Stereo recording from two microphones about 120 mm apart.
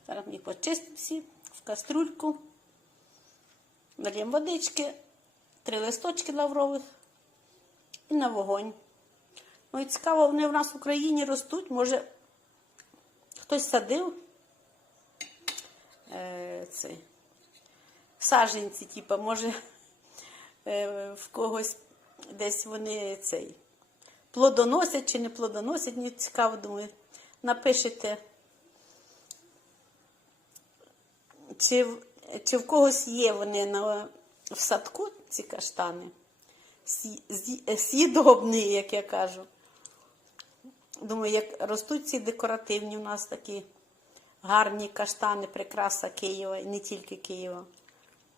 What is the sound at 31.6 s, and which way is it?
Speech, 20° right (ahead or behind).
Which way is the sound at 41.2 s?
25° right (ahead or behind).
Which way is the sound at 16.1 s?
15° right (ahead or behind).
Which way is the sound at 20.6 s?
10° right (ahead or behind).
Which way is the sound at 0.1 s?
15° right (ahead or behind).